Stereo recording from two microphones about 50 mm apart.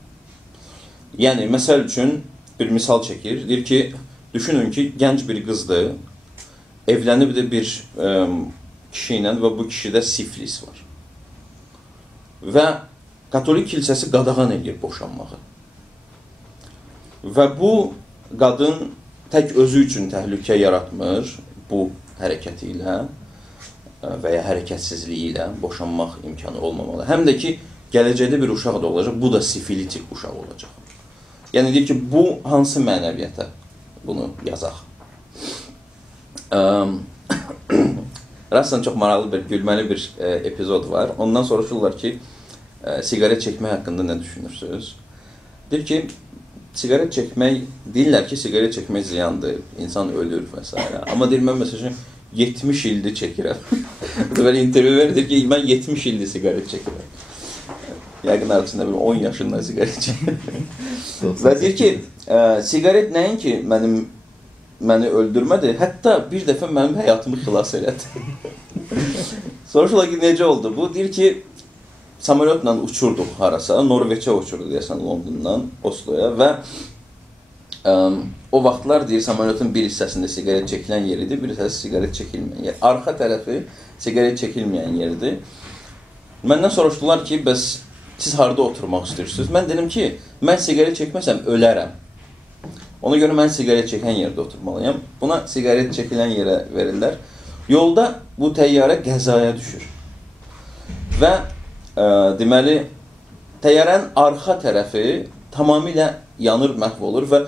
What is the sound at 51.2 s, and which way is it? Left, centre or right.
Speech, centre.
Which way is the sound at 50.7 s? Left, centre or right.
Right.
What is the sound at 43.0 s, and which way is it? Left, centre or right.
Speech, centre.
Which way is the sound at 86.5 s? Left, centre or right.
Centre.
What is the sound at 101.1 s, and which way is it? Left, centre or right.
Speech, centre.